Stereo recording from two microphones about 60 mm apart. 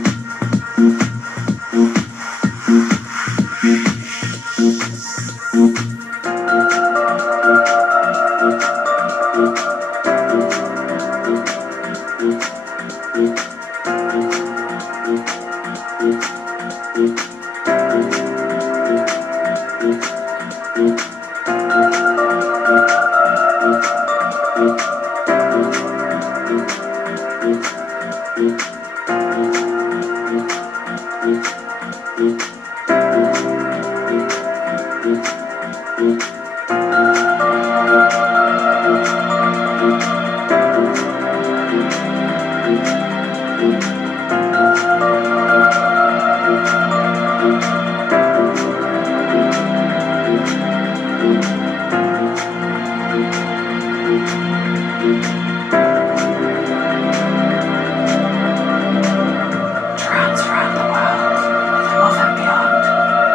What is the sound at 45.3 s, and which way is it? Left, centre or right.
Music, centre.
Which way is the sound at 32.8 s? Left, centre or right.
Right.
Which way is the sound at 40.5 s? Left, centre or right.
Right.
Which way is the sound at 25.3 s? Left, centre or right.
Right.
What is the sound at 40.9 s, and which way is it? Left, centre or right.
Music, centre.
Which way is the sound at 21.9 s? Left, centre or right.
Centre.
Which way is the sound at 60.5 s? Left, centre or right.
Right.